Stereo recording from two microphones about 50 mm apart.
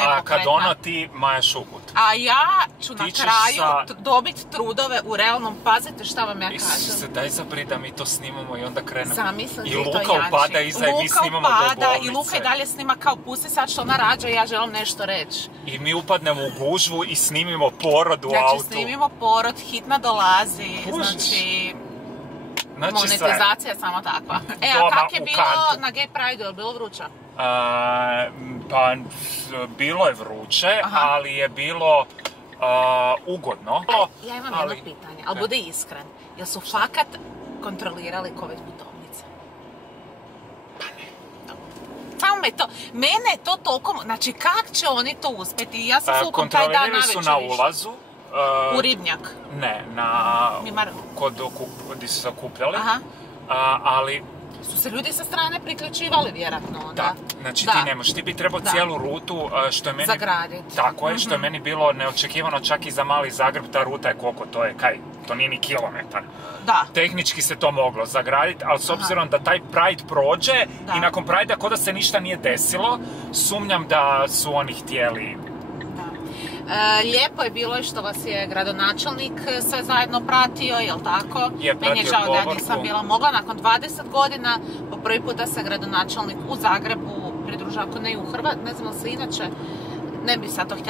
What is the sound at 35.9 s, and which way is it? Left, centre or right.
A woman's voice, centre.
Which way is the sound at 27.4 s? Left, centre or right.
Centre.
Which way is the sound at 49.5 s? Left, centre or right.
Centre.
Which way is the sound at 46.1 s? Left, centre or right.
Centre.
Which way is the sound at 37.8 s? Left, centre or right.
Centre.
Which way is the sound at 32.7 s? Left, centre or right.
Right.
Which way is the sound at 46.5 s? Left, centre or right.
Centre.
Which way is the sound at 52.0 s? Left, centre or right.
Centre.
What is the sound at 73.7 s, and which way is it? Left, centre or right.
Speech, centre.